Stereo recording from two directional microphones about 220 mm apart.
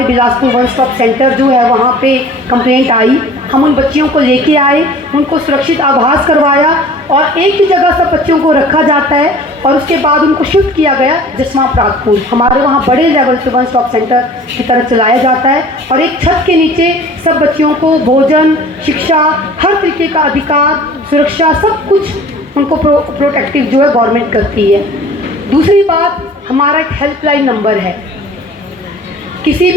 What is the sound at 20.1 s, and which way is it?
A woman's voice, 25° right (ahead or behind).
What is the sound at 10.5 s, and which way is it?
Speech, 25° right (ahead or behind).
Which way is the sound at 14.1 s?
25° right (ahead or behind).